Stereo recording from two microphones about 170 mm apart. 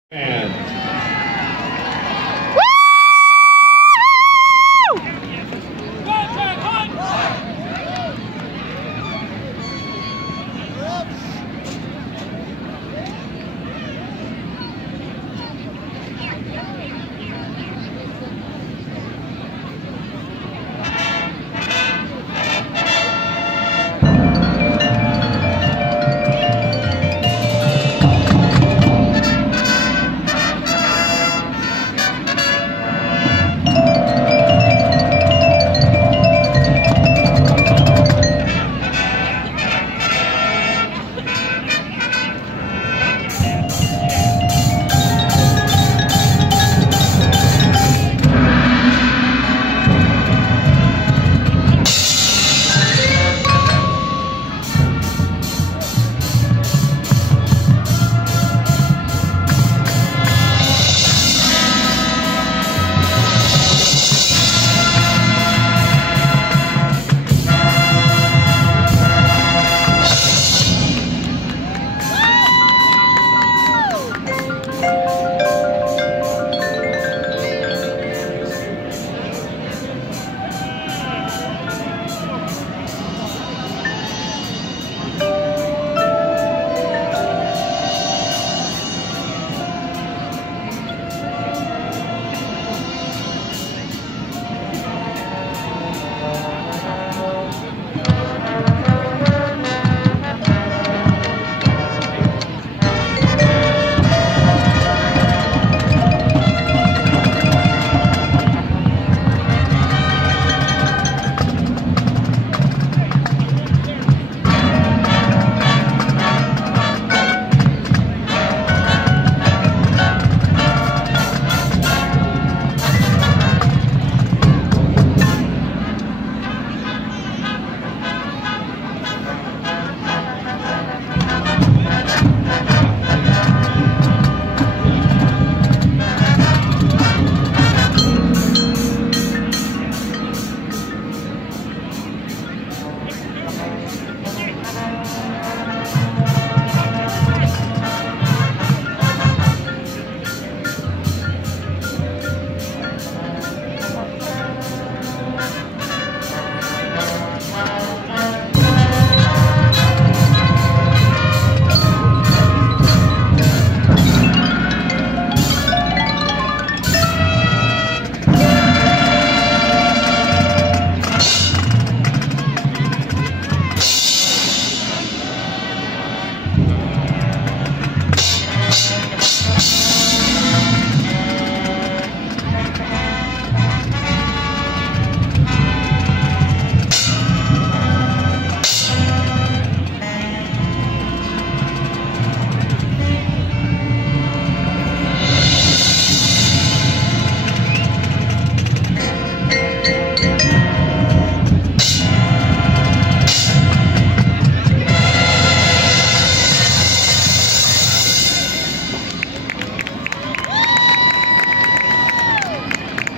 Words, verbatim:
And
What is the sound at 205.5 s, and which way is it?
Music, 20° left (ahead or behind).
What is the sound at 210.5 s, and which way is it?
Crowd, 40° left (ahead or behind).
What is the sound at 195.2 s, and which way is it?
Music, 10° left (ahead or behind).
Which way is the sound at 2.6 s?
15° right (ahead or behind).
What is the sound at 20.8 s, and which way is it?
Vehicle, 40° left (ahead or behind).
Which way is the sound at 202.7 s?
35° left (ahead or behind).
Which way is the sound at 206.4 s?
10° right (ahead or behind).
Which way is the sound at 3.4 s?
10° right (ahead or behind).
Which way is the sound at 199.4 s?
30° left (ahead or behind).